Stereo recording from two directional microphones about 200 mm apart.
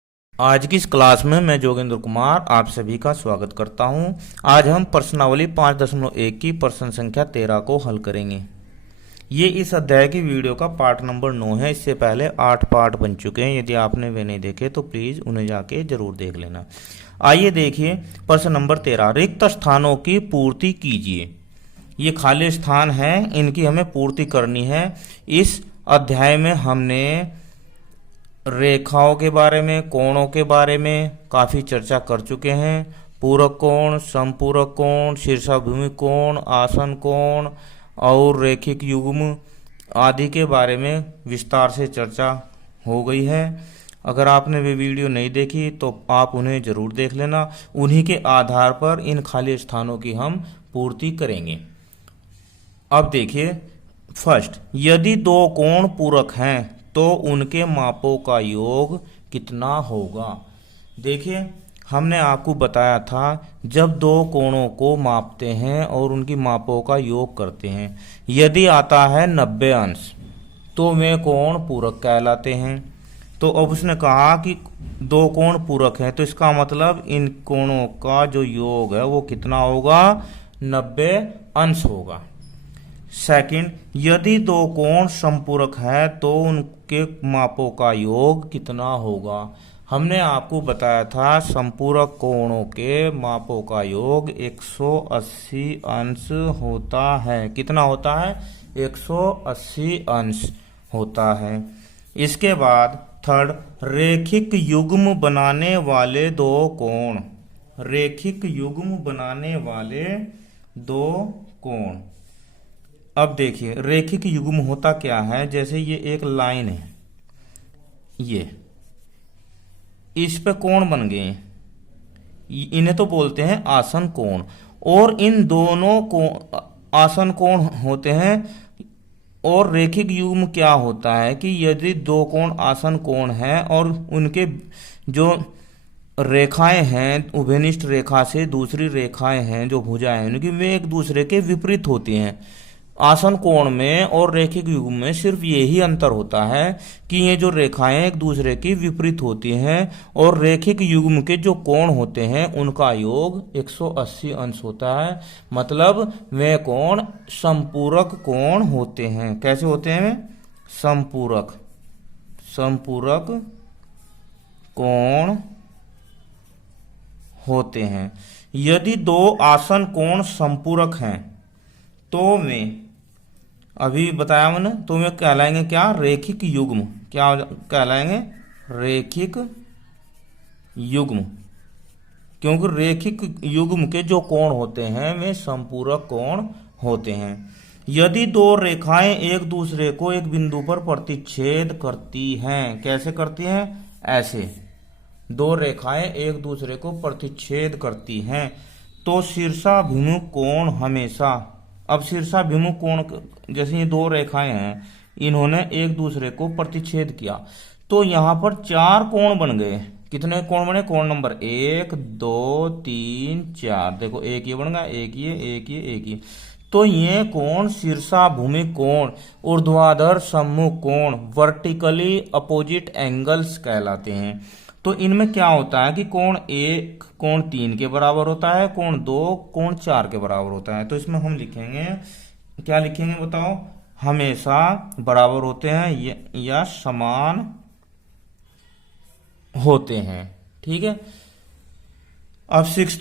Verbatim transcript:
आज की इस क्लास में मैं जोगेंद्र कुमार आप सभी का स्वागत करता हूं। आज हम प्रश्नावली पाँच दशमलव एक की प्रश्न संख्या तेरह को हल करेंगे। ये इस अध्याय की वीडियो का पार्ट नंबर नौ है। इससे पहले आठ पार्ट बन चुके हैं। यदि आपने वे नहीं देखे तो प्लीज उन्हें जाके जरूर देख लेना। आइए देखिए प्रश्न नंबर तेरह, रिक्त स्थानों की पूर्ति कीजिए। ये खाली स्थान है, इनकी हमें पूर्ति करनी है। इस अध्याय में हमने रेखाओं के बारे में, कोणों के बारे में काफी चर्चा कर चुके हैं। पूरक कोण, समपूरक कोण, शीर्षाभिमुखी कोण, आसन कोण और रेखिक युग्म आदि के बारे में विस्तार से चर्चा हो गई है। अगर आपने वे वीडियो नहीं देखी तो आप उन्हें जरूर देख लेना। उन्हीं के आधार पर इन खाली स्थानों की हम पूर्ति करेंगे। अब देखिए फर्स्ट, यदि दो कोण पूरक हैं तो उनके मापों का योग कितना होगा। देखिए हमने आपको बताया था जब दो कोणों को मापते हैं और उनकी मापों का योग करते हैं, यदि आता है नब्बे अंश तो वे कोण पूरक कहलाते हैं। तो अब उसने कहा कि दो कोण पूरक हैं तो इसका मतलब इन कोणों का जो योग है वो कितना होगा, नब्बे अंश होगा। सेकंड, यदि दो कोण समपूरक है तो उनके मापों का योग कितना होगा। हमने आपको बताया था समपूरक कोणों के मापों का योग एक सौ अस्सी अंश होता है। कितना होता है, एक सौ अस्सी अंश होता है। इसके बाद थर्ड, रेखिक युग्म बनाने वाले दो कोण, रेखिक युग्म बनाने वाले दो कोण। अब देखिए रेखिक युग्म होता क्या है, जैसे ये एक लाइन है, ये इस पे कोण बन गए, इन्हें तो बोलते हैं आसन कोण। और इन दोनों को आसन कोण होते हैं। और रेखिक युग्म क्या होता है कि यदि दो कोण आसन कोण है और उनके जो रेखाएं हैं, उभयनिष्ठ रेखा से दूसरी रेखाएं हैं जो भुजाएं हैं उनकी, वे एक दूसरे के विपरीत होती हैं। आसन कोण में और रेखिक युग्म में सिर्फ यही अंतर होता है कि ये जो रेखाएं एक दूसरे की विपरीत होती हैं और रेखिक युग्म के जो कोण होते हैं उनका योग एक सौ अस्सी अंश होता है। मतलब वे कोण समपूरक कोण होते हैं। कैसे होते हैं, समपूरक समपूरक कोण होते हैं। यदि दो आसन कोण समपूरक हैं तो वे, अभी बताया मैंने, तो वे कहलाएंगे क्या, रेखिक युग्म। क्या कहलाएंगे, रेखिक युग्म। क्योंकि रेखिक युग्म के जो कोण होते हैं वे समपूरक कोण होते हैं। यदि दो रेखाएं एक दूसरे को एक बिंदु पर प्रतिच्छेद करती हैं, कैसे करती हैं, ऐसे दो रेखाएं एक दूसरे को प्रतिच्छेद करती हैं तो शीर्षाभिमुख कोण हमेशा, अब शीर्षाभिमुख कोण, जैसे ये दो रेखाएं हैं, इन्होंने एक दूसरे को प्रतिच्छेद किया तो यहां पर चार कोण बन गए। कितने कोण बने, कोण नंबर एक, दो, तीन, चार। देखो एक ये बन गया, एक ये, एक ये, एक ये। तो ये कोण शीर्षाभिमुख कोण, ऊर्ध्वाधर सम्मुख कोण, वर्टिकली अपोजिट एंगल्स कहलाते हैं। तो इनमें क्या होता है कि कोण एक कोण तीन के बराबर होता है, कोण दो कोण चार के बराबर होता है। तो इसमें हम लिखेंगे, क्या लिखेंगे बताओ, हमेशा बराबर होते हैं या समान होते हैं। ठीक है। अब सिक्स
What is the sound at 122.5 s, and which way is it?
Speech, 40° right (ahead or behind).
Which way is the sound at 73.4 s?
45° right (ahead or behind).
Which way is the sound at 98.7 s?
15° right (ahead or behind).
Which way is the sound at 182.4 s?
30° right (ahead or behind).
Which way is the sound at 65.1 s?
30° right (ahead or behind).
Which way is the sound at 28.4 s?
40° right (ahead or behind).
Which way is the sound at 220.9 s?
30° right (ahead or behind).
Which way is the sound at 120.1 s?
40° right (ahead or behind).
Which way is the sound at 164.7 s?
45° right (ahead or behind).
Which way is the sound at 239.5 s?
35° right (ahead or behind).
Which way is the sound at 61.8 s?
45° right (ahead or behind).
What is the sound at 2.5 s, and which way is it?
A man's voice, 45° right (ahead or behind).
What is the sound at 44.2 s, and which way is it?
Speech, 45° right (ahead or behind).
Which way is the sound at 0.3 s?
35° right (ahead or behind).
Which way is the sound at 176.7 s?
35° right (ahead or behind).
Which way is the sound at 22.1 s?
35° right (ahead or behind).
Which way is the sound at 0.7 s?
50° right (ahead or behind).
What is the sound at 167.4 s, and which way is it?
Speech, 40° right (ahead or behind).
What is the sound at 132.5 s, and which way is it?
Speech, 45° right (ahead or behind).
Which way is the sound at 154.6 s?
25° right (ahead or behind).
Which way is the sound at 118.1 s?
40° right (ahead or behind).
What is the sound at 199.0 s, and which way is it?
Speech, 35° right (ahead or behind).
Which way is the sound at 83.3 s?
45° right (ahead or behind).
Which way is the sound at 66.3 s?
35° right (ahead or behind).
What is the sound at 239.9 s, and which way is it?
A man's voice, 20° right (ahead or behind).